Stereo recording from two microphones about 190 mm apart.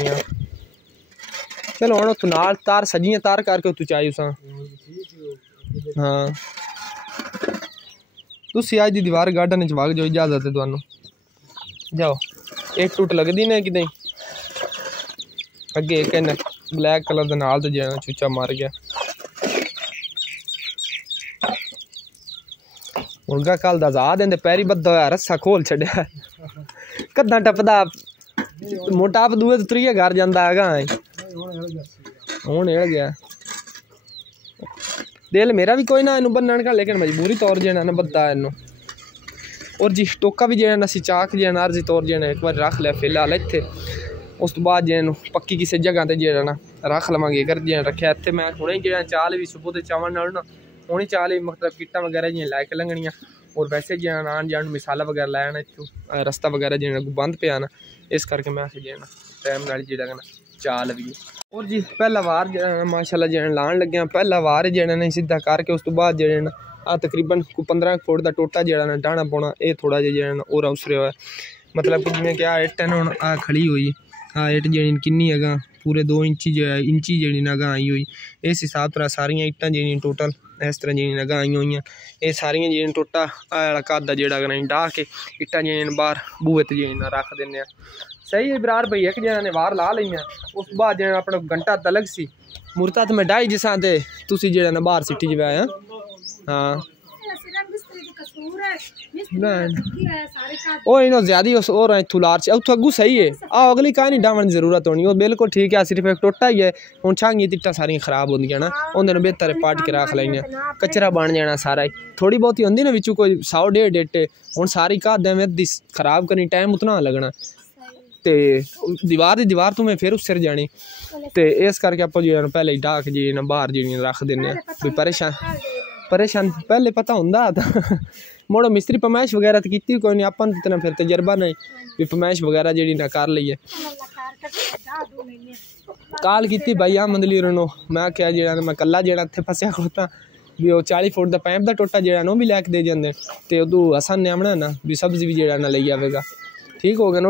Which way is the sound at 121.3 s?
5° left (ahead or behind).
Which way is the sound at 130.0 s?
25° left (ahead or behind).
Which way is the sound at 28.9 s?
25° left (ahead or behind).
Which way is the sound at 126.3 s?
15° left (ahead or behind).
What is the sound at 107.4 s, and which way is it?
Speech, 35° left (ahead or behind).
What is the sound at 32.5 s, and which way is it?
Speech, 20° left (ahead or behind).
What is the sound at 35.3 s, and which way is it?
Speech, 5° left (ahead or behind).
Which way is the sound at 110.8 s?
10° left (ahead or behind).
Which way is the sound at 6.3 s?
30° right (ahead or behind).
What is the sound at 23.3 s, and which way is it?
Speech, 15° left (ahead or behind).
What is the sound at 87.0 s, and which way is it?
Speech, centre (ahead or behind).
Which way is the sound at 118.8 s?
30° left (ahead or behind).